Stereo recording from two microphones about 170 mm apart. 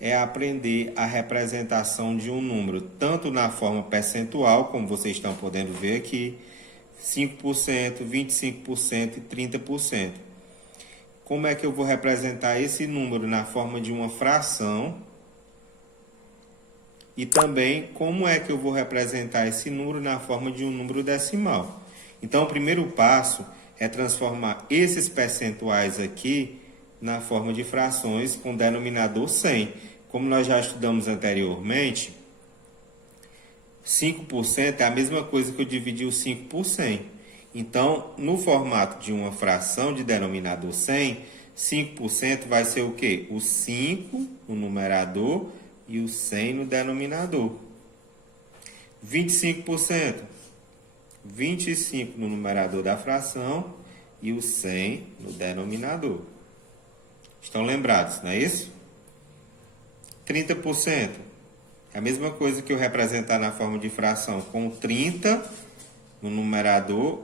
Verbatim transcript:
é aprender a representação de um número, tanto na forma percentual, como vocês estão podendo ver aqui, cinco por cento, vinte e cinco por cento e trinta por cento. Como é que eu vou representar esse número na forma de uma fração? E também, como é que eu vou representar esse número na forma de um número decimal? Então, o primeiro passo é transformar esses percentuais aqui na forma de frações com denominador cem. Como nós já estudamos anteriormente, cinco por cento é a mesma coisa que eu dividir o cinco por cem. Então, no formato de uma fração de denominador cem, cinco por cento vai ser o quê? O cinco no numerador e o cem no denominador. vinte e cinco por cento, vinte e cinco no numerador da fração e o cem no denominador. Estão lembrados, não é isso? trinta por cento é a mesma coisa que eu representar na forma de fração com trinta no numerador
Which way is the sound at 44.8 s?
55° right (ahead or behind).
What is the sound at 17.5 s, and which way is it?
A man's voice, 50° right (ahead or behind).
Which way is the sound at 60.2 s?
55° right (ahead or behind).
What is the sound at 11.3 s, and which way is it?
A man's voice, 45° right (ahead or behind).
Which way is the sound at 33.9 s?
50° right (ahead or behind).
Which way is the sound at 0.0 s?
45° right (ahead or behind).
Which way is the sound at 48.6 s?
50° right (ahead or behind).